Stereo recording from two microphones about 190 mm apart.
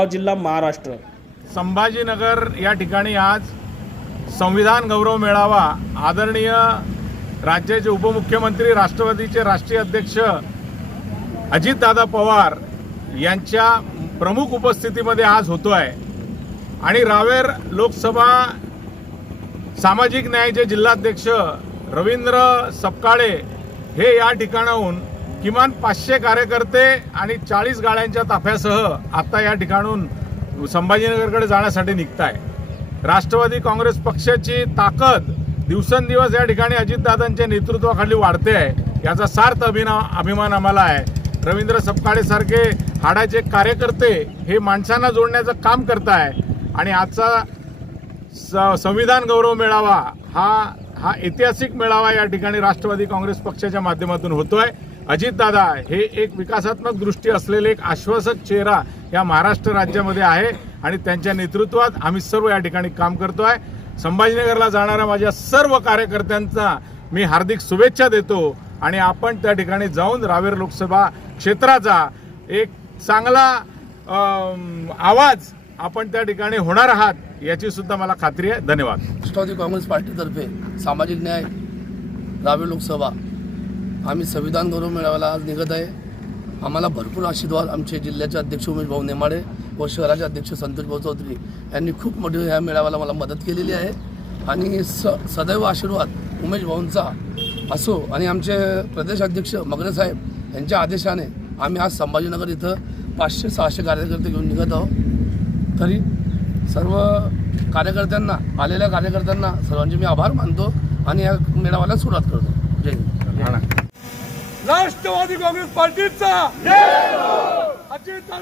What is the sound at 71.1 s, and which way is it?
Speech, centre (ahead or behind).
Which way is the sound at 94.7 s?
Centre (ahead or behind).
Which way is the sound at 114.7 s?
Centre (ahead or behind).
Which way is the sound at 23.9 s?
5° right (ahead or behind).